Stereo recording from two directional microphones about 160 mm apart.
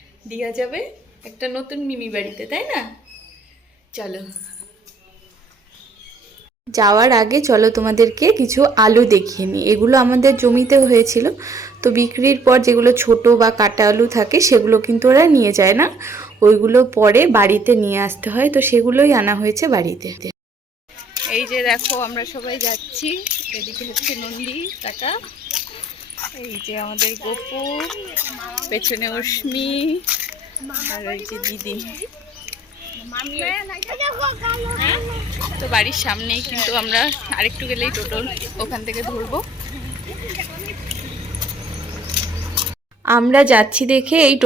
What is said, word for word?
দিয়া যাবে একটা নতুন মিমি বাড়িতে, তাই না? চলো যাওয়ার আগে চলো তোমাদেরকে কিছু আলু দেখিয়ে নিই। এগুলো আমাদের জমিতে হয়েছিল, তো বিক্রির পর যেগুলো ছোট বা কাটা আলু থাকে সেগুলো কিন্তু ওরা নিয়ে যায় না, ওইগুলো পরে বাড়িতে নিয়ে আসতে হয়, তো সেগুলোই আনা হয়েছে বাড়িতে। এই যে দেখো আমরা সবাই যাচ্ছি, এদিকে হচ্ছে নন্দী কাকা, এই যে আমাদের গপু, পেছনে অশ্মি, আর ওই যে দিদি। তো বাড়ির সামনেই কিন্তু আমরা আরেকটু গেলেই টোটো ওখান থেকে ধরবো। আমরা যাচ্ছি দেখে এই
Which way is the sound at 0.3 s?
5° right (ahead or behind).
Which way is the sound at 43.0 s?
10° right (ahead or behind).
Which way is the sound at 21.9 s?
20° left (ahead or behind).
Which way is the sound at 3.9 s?
5° right (ahead or behind).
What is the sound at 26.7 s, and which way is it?
Speech, 35° left (ahead or behind).